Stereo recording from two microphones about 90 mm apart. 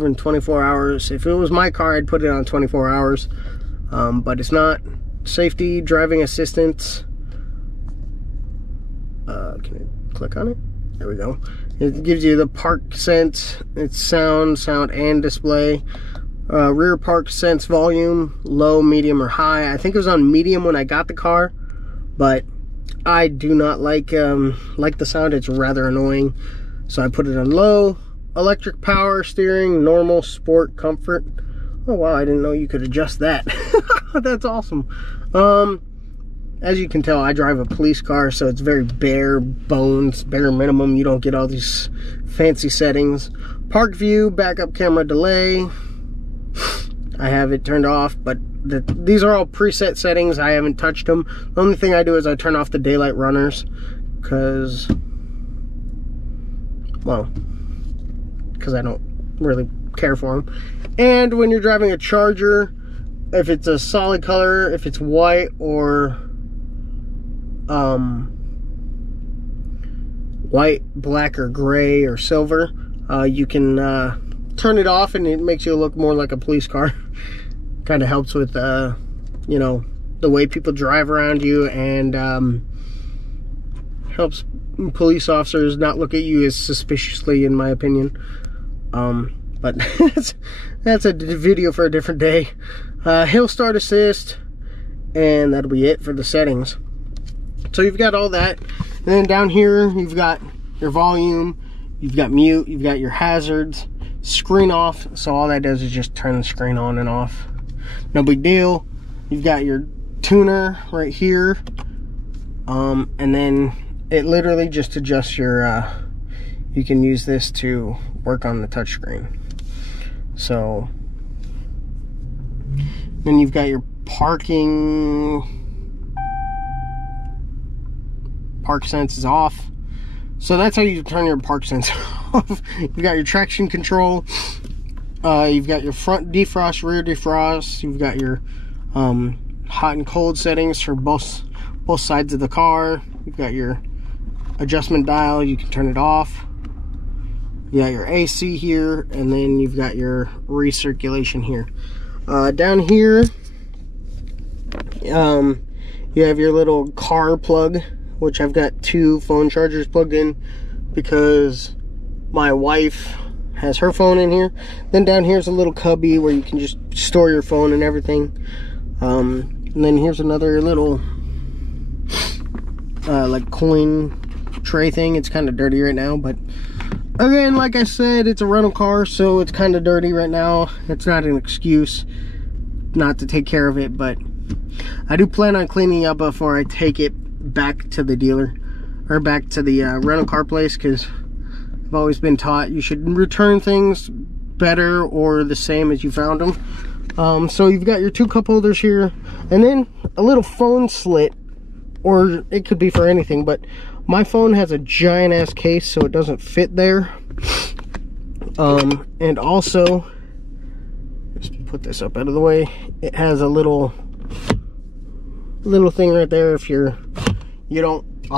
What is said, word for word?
in twenty-four hours. If it was my car, I'd put it on twenty-four hours, um, but it's not. Safety, driving assistance. Uh, can I click on it? There we go. It gives you the park sense. It's sound, sound and display. Uh, rear park sense volume, low, medium, or high. I think it was on medium when I got the car, but I do not like um, like the sound. It's rather annoying, so I put it on low. Electric power steering, normal, sport, comfort. Oh wow, I didn't know you could adjust that. That's awesome. Um, as you can tell, I drive a police car, so it's very bare bones, bare minimum. You don't get all these fancy settings. Park view, backup camera delay. I have it turned off, but the, these are all preset settings. I haven't touched them. The only thing I do is I turn off the daylight runners, because, well, because I don't really care for them. And when you're driving a Charger, if it's a solid color, if it's white or um, white, black, or gray, or silver, uh, you can uh, turn it off and it makes you look more like a police car. Kind of helps with, uh, you know, the way people drive around you, and um, helps police officers not look at you as suspiciously, in my opinion. Um, but that's, that's a video for a different day. Uh, hill start assist, and that'll be it for the settings. So you've got all that, and then down here you've got your volume, you've got mute, you've got your hazards, screen off. So all that does is just turn the screen on and off. No big deal. You've got your tuner right here, um, and then it literally just adjusts your. Uh, you can use this to work on the touchscreen. So then you've got your parking. Park sense is off. So that's how you turn your park sense off. You've got your traction control. Uh, you've got your front defrost, rear defrost. You've got your um, hot and cold settings for both both sides of the car. You've got your adjustment dial. You can turn it off. You got your A C here, and then you've got your recirculation here. Uh, down here, um, you have your little car plug, which I've got two phone chargers plugged in because my wife has her phone in here. Then down here's a little cubby where you can just store your phone and everything. Um, and then here's another little uh, like coin tray thing. It's kind of dirty right now, but again, like I said, it's a rental car, so it's kind of dirty right now. It's not an excuse not to take care of it, but I do plan on cleaning up before I take it back to the dealer or back to the uh, rental car place, because I've always been taught you should return things better or the same as you found them. Um, so you've got your two cup holders here, and then a little phone slit, or it could be for anything, but my phone has a giant ass case, so it doesn't fit there. Um, and also, just put this up out of the way, it has a little little thing right there if you're you don't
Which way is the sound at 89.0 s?
15° right (ahead or behind).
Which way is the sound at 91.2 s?
25° right (ahead or behind).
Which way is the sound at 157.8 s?
20° right (ahead or behind).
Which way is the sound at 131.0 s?
25° right (ahead or behind).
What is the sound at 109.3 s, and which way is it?
Speech, 30° right (ahead or behind).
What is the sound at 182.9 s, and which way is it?
Speech, 25° right (ahead or behind).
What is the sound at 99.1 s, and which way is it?
Speech, 30° right (ahead or behind).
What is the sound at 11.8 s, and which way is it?
Speech, 20° right (ahead or behind).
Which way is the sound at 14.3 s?
25° right (ahead or behind).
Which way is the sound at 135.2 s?
20° right (ahead or behind).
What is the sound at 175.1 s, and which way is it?
Speech, 20° right (ahead or behind).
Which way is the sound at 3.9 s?
20° right (ahead or behind).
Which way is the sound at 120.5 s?
25° right (ahead or behind).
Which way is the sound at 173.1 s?
20° right (ahead or behind).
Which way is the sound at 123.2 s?
25° right (ahead or behind).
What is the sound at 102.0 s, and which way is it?
Speech, 25° right (ahead or behind).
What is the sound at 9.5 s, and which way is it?
Speech, 20° right (ahead or behind).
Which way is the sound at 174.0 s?
10° right (ahead or behind).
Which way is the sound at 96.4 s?
25° right (ahead or behind).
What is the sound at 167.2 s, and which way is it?
Speech, 30° right (ahead or behind).